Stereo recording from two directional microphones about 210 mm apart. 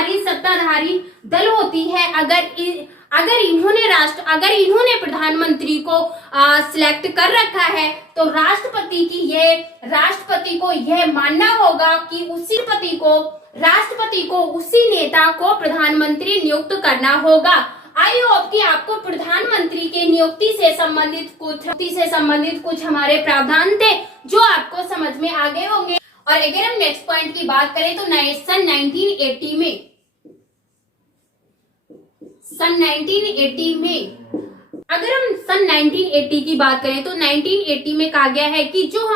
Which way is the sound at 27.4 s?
15° left (ahead or behind).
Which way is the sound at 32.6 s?
15° left (ahead or behind).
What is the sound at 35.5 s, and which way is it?
A woman's voice, 5° right (ahead or behind).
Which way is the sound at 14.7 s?
10° left (ahead or behind).